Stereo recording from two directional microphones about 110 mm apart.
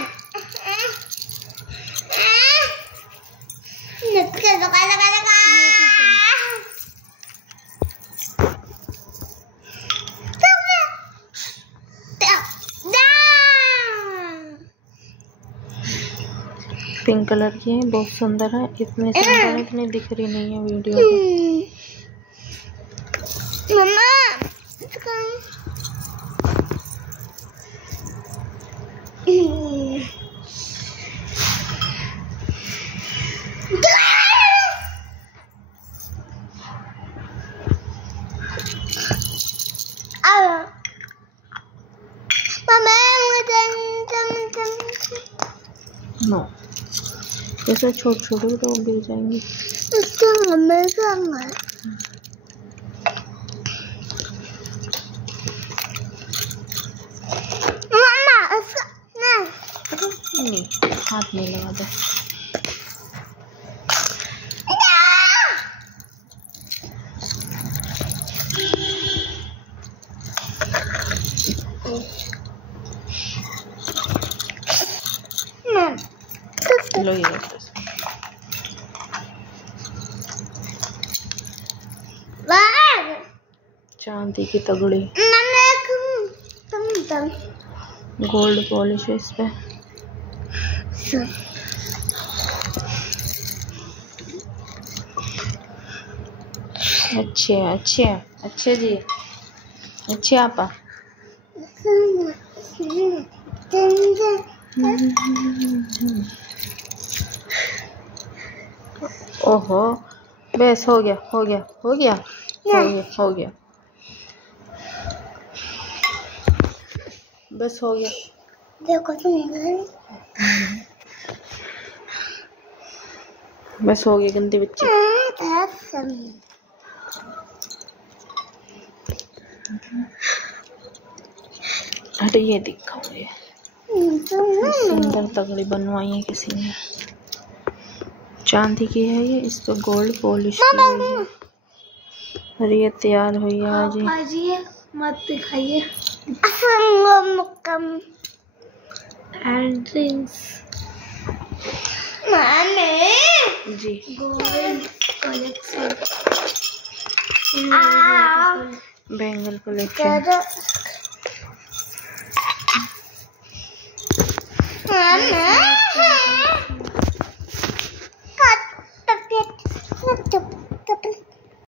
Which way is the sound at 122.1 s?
45° right (ahead or behind).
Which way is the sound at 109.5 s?
25° left (ahead or behind).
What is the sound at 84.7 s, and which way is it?
A child's voice, 20° left (ahead or behind).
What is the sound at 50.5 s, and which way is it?
A child's voice, 25° right (ahead or behind).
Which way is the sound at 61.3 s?
20° right (ahead or behind).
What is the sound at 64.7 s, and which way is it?
Baby cry, 25° right (ahead or behind).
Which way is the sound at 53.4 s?
30° right (ahead or behind).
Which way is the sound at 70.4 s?
10° left (ahead or behind).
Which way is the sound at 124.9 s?
90° right.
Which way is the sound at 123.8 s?
20° left (ahead or behind).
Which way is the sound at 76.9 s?
50° left (ahead or behind).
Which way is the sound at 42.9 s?
35° right (ahead or behind).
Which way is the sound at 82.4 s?
5° left (ahead or behind).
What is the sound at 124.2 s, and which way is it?
Speech, 40° left (ahead or behind).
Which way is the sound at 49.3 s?
30° right (ahead or behind).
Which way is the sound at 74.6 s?
15° right (ahead or behind).